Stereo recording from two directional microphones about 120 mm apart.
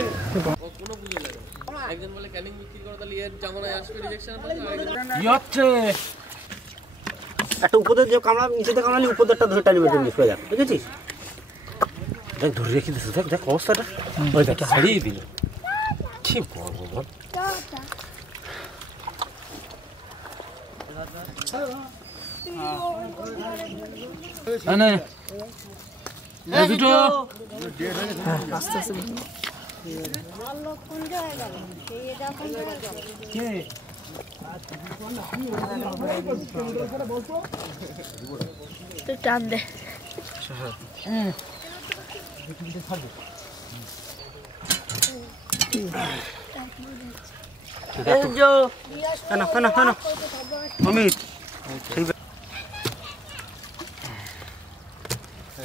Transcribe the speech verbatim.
একজন বলে ক্যানিং বিক্রি করে তাহলে এর জামানায় আসবে রিজেকশন কি হচ্ছে একটা উপরে যে কামড়া নিচেতে কামড়ালি উপরেরটা ধরে টানি বেটে নিয়ে যা বুঝেছিস দেখ ধরে রেখে দিস দেখ দেখ অবস্থাটা ওই দেখ ছাড়িয়ে দিল কি বড় বল আনে এই দুটো আস্তে আস্তে মাল্লো কোন জায়গায় গেল এই এটা কোন জায়গায় কে তো টান দে হ্যাঁ দুটো ছাড়বে এই যে না না না অমিত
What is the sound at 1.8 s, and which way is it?
Speech, 25° right (ahead or behind).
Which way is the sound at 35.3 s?
25° left (ahead or behind).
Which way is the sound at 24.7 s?
15° right (ahead or behind).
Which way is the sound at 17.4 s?
15° left (ahead or behind).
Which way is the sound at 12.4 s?
25° right (ahead or behind).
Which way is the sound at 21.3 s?
35° right (ahead or behind).